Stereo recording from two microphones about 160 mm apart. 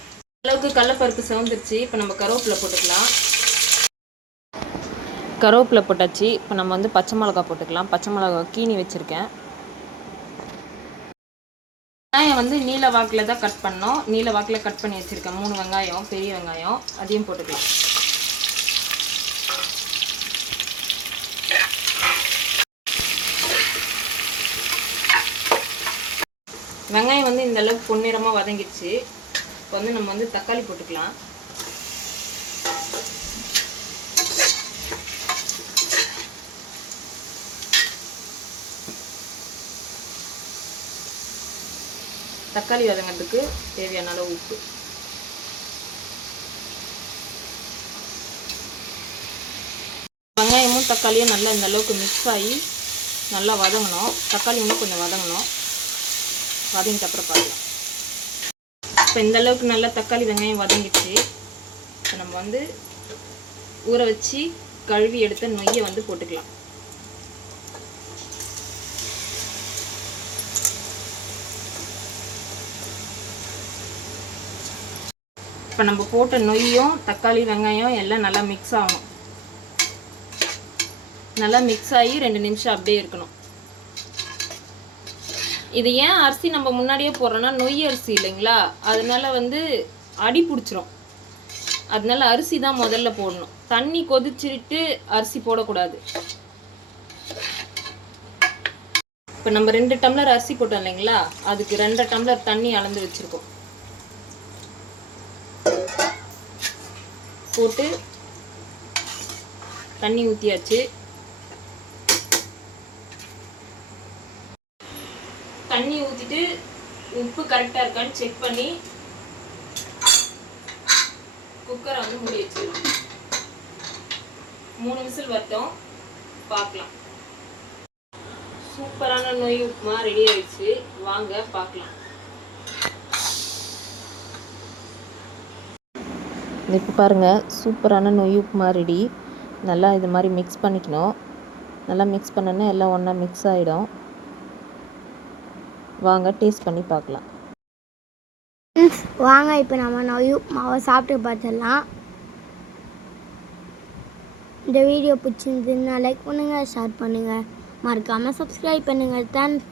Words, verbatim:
அளவுக்கு கடலைப்பருப்பு செவந்துருச்சு. இப்போ நம்ம கருவேப்பிலை போட்டுக்கலாம். கருவேப்பிலை போட்டாச்சு. இப்போ நம்ம வந்து பச்சை மிளகா போட்டுக்கலாம். பச்சை மிளகா கீனி வச்சுருக்கேன். வெங்காயம் வந்து நீல வாக்கில் தான் கட் பண்ணோம். நீல வாக்கில் கட் பண்ணி வச்சுருக்கேன். மூணு வெங்காயம், பெரிய வெங்காயம், அதையும் போட்டுக்கலாம். வெங்காயம் வந்து இந்த அளவுக்கு பொன்னிறமாக வதங்கிடுச்சு. இப்போ வந்து நம்ம வந்து தக்காளி போட்டுக்கலாம். தக்காளி வதங்கிறதுக்கு தேவையான அளவு உப்பு. வெங்காயமும் தக்காளியும் நல்லா இந்த அளவுக்கு மிக்ஸ் ஆகி நல்லா வதங்கணும். தக்காளி இன்னும் கொஞ்சம் வதங்கணும். வதங்கிட்டு அப்புறம் பார்க்கலாம். இப்போ இந்த அளவுக்கு நல்லா தக்காளி வெங்காயம் வதங்கிடுச்சு. இப்போ நம்ம வந்து ஊற வச்சு கழுவி எடுத்த நொய்யை வந்து போட்டுக்கலாம். இப்போ நம்ம போட்ட நொய்யும் தக்காளி வெங்காயம் எல்லாம் நல்லா மிக்ஸ் ஆகணும். நல்லா மிக்ஸ் ஆகி ரெண்டு நிமிஷம் அப்படியே இருக்கணும். இது ஏன் அரிசி நம்ம முன்னாடியே போடுறோன்னா நொய் அரிசி இல்லைங்களா, அதனால வந்து அடி பிடிச்சிரும். அதனால அரிசி தான் முதல்ல போடணும். தண்ணி கொதிச்சுட்டு அரிசி போடக்கூடாது. இப்போ நம்ம ரெண்டு டம்ளர் அரிசி போட்டோம் இல்லைங்களா, அதுக்கு ரெண்டரை டம்ளர் தண்ணி அளந்து வச்சுருக்கோம். போட்டு தண்ணி ஊற்றியாச்சு. தண்ணி ஊற்றிட்டு உப்பு கரெக்டாக இருக்கான்னு செக் பண்ணி குக்கரை வந்து மூடி வச்சிடலாம். மூணு விசில் வரட்டும், பார்க்கலாம். சூப்பரான நொய் உப்புமா ரெடி ஆயிடுச்சு. வாங்க பார்க்கலாம். இப்போ பாருங்கள், சூப்பரான நொய் உப்புமா ரெடி. நல்லா இது மாதிரி மிக்ஸ் பண்ணிக்கணும். நல்லா மிக்ஸ் பண்ணோன்னா எல்லாம் ஒன்றா மிக்ஸ் ஆகிடும். வாங்க டேஸ்ட் பண்ணி பார்க்கலாம். வாங்க இப்போ நம்ம நொய் உப்புமாவை சாப்பிட்டு பார்த்துடலாம். இந்த வீடியோ பிடிச்சிருந்ததுன்னா லைக் பண்ணுங்கள், ஷேர் பண்ணுங்கள், மறக்காமல் சப்ஸ்கிரைப் பண்ணுங்கள். தேங்க்ஸ்.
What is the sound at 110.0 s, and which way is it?
A woman's voice, 50° right (ahead or behind).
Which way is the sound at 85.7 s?
45° right (ahead or behind).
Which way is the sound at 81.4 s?
60° right (ahead or behind).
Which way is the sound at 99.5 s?
50° right (ahead or behind).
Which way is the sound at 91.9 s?
50° right (ahead or behind).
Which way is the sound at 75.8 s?
65° right (ahead or behind).